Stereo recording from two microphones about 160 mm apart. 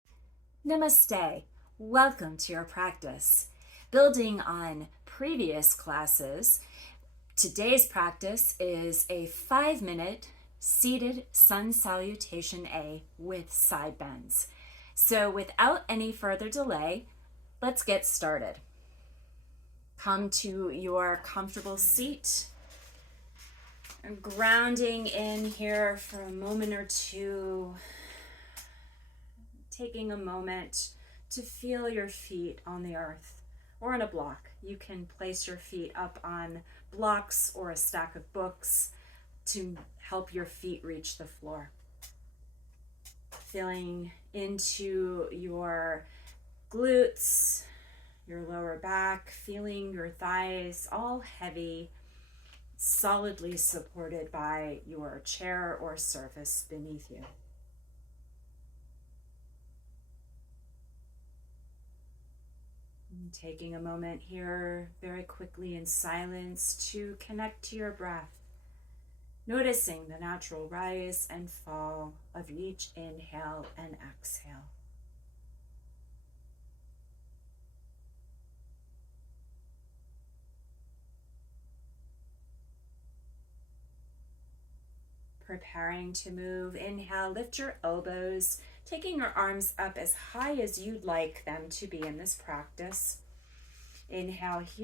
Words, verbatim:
Namaste. Welcome to your practice. Building on previous classes, today's practice is a five-minute seated sun salutation A with side bends. So without any further delay, let's get started. Come to your comfortable seat. And grounding in here for a moment or two. Taking a moment to feel your feet on the earth or on a block. You can place your feet up on blocks or a stack of books to help your feet reach the floor. Feeling into your glutes, your lower back, feeling your thighs all heavy, solidly supported by your chair or surface beneath you. Taking a moment here very quickly in silence to connect to your breath, noticing the natural rise and fall of each inhale and exhale. Preparing to move, inhale, lift your elbows, taking your arms up as high as you'd like them to be in this practice. Inhale here.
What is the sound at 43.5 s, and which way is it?
Speech, 15° right (ahead or behind).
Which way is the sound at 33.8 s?
15° right (ahead or behind).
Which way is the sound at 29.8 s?
15° right (ahead or behind).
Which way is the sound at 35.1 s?
15° right (ahead or behind).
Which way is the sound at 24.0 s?
15° right (ahead or behind).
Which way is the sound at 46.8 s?
15° right (ahead or behind).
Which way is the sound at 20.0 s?
20° right (ahead or behind).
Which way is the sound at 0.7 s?
20° right (ahead or behind).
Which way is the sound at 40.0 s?
15° right (ahead or behind).